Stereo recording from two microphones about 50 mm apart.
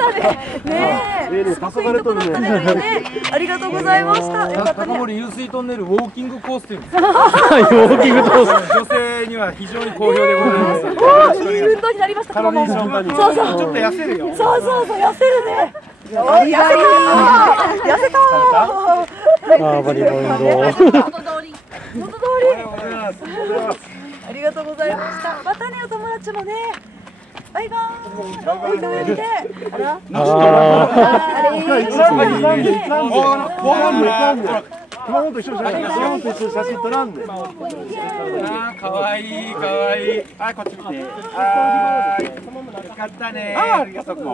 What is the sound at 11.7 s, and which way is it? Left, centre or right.
Speech, centre.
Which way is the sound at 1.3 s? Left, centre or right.
Left.